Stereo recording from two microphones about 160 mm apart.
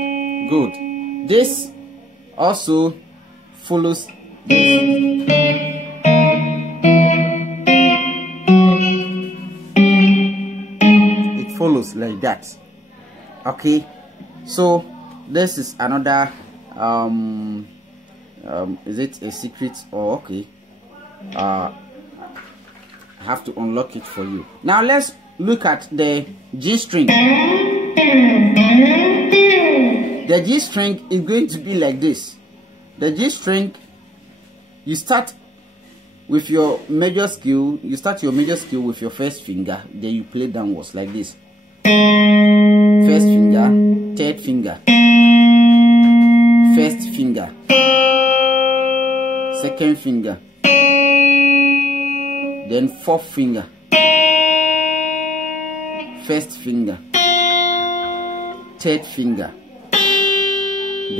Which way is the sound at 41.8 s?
50° left (ahead or behind).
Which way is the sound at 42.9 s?
30° right (ahead or behind).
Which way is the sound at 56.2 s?
30° right (ahead or behind).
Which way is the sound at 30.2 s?
25° right (ahead or behind).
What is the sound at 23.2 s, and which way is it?
Speech, 35° right (ahead or behind).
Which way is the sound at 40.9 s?
30° right (ahead or behind).